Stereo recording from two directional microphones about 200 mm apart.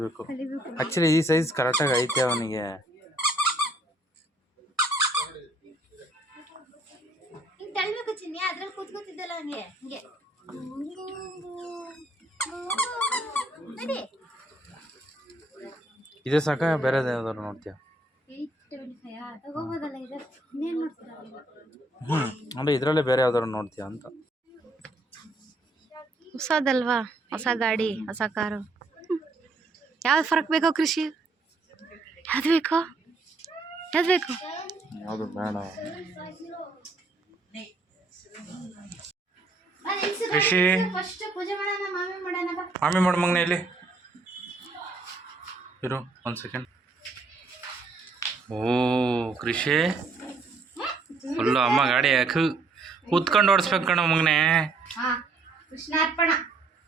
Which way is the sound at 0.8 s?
15° left (ahead or behind).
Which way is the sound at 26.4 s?
5° left (ahead or behind).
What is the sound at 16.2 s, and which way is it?
Speech, 5° left (ahead or behind).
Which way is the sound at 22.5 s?
20° left (ahead or behind).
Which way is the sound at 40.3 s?
10° left (ahead or behind).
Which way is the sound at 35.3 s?
5° right (ahead or behind).